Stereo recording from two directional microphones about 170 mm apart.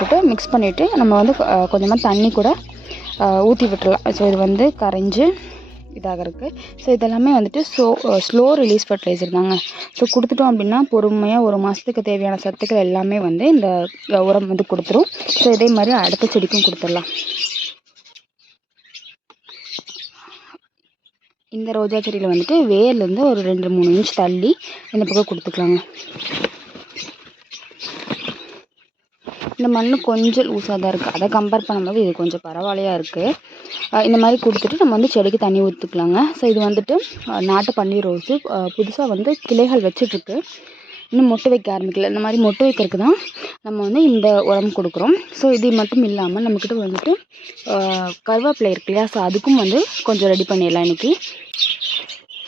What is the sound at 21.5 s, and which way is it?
Speech, 5° right (ahead or behind).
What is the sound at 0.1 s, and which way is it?
Speech, 10° left (ahead or behind).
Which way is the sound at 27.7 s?
Centre (ahead or behind).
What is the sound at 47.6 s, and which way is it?
Speech, 25° left (ahead or behind).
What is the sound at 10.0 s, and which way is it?
Speech, 15° right (ahead or behind).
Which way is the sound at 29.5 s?
5° left (ahead or behind).